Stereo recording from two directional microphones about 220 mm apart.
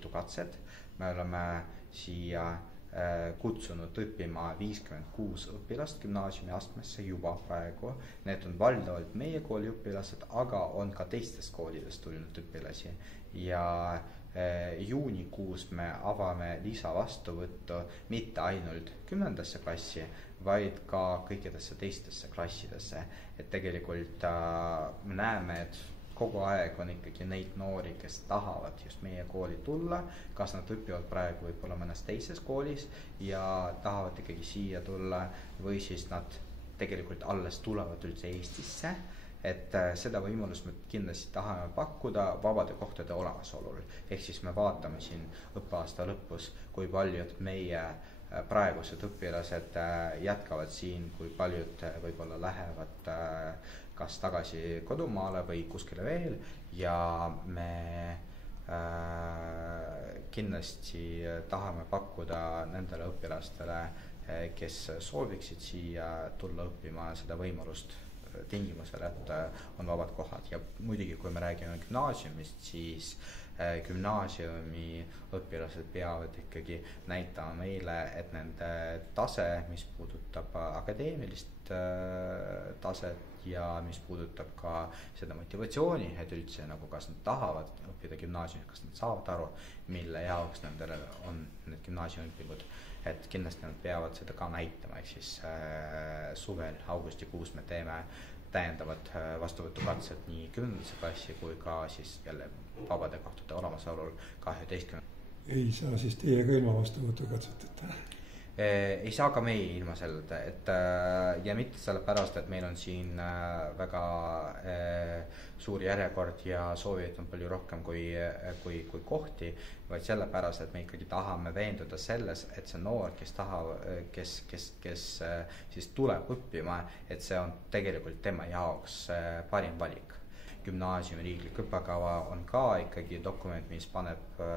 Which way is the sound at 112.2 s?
Centre (ahead or behind).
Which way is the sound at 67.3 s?
Centre (ahead or behind).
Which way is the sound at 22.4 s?
5° right (ahead or behind).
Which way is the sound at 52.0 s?
5° right (ahead or behind).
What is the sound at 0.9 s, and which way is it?
Speech, 5° right (ahead or behind).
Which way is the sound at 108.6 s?
Centre (ahead or behind).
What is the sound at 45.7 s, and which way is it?
Speech, 5° right (ahead or behind).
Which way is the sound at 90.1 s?
Centre (ahead or behind).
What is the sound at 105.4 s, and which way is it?
A man's voice, 30° right (ahead or behind).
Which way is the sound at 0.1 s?
5° right (ahead or behind).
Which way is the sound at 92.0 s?
Centre (ahead or behind).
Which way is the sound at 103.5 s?
Centre (ahead or behind).